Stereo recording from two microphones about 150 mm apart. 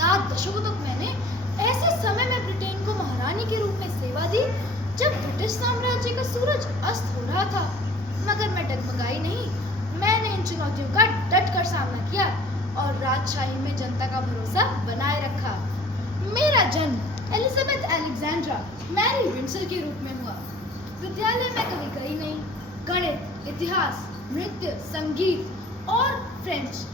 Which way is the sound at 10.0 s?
25° right (ahead or behind).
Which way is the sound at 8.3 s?
25° right (ahead or behind).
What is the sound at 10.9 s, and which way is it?
A woman's voice, 25° right (ahead or behind).